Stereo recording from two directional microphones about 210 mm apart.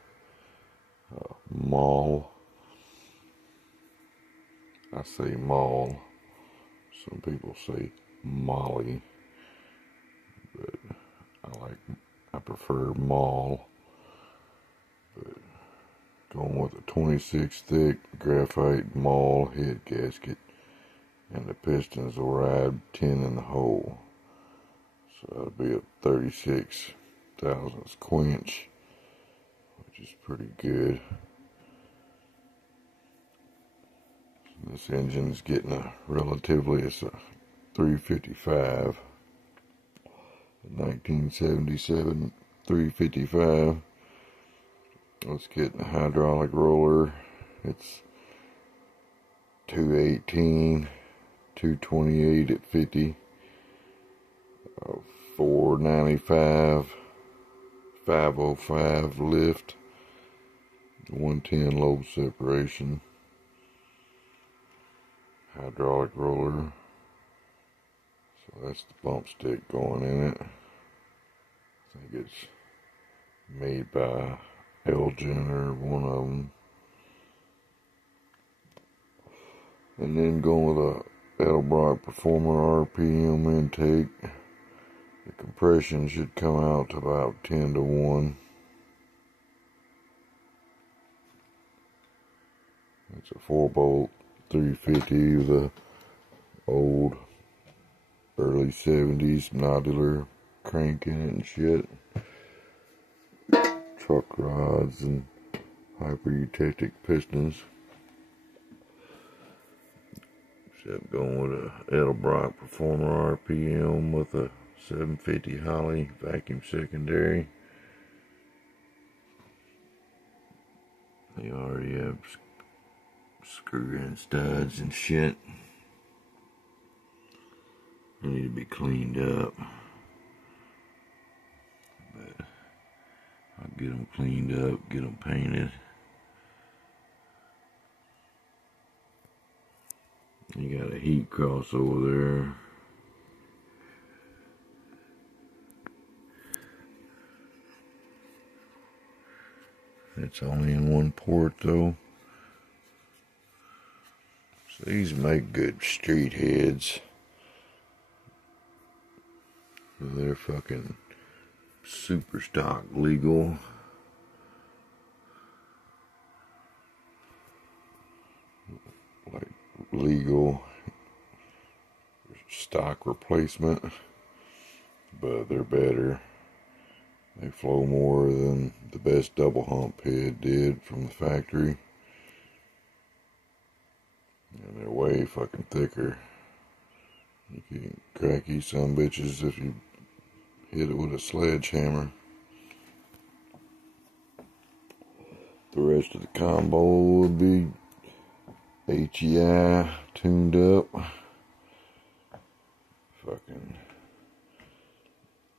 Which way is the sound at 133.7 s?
Centre (ahead or behind).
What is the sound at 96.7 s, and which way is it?
Speech, 10° right (ahead or behind).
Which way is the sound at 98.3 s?
10° right (ahead or behind).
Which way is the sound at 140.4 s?
Centre (ahead or behind).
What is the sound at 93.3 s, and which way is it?
Speech, 10° right (ahead or behind).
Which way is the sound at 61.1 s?
5° right (ahead or behind).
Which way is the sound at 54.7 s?
10° right (ahead or behind).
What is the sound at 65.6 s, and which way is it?
Speech, 5° right (ahead or behind).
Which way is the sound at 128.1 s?
Centre (ahead or behind).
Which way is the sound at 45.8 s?
5° right (ahead or behind).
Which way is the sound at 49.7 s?
5° right (ahead or behind).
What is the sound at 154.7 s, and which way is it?
Speech, 5° right (ahead or behind).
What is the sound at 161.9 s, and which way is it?
Speech, centre (ahead or behind).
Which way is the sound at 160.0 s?
5° left (ahead or behind).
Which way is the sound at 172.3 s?
Centre (ahead or behind).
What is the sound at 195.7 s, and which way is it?
Speech, 10° right (ahead or behind).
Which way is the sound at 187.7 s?
Centre (ahead or behind).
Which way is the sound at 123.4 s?
Centre (ahead or behind).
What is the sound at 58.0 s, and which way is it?
Speech, 5° right (ahead or behind).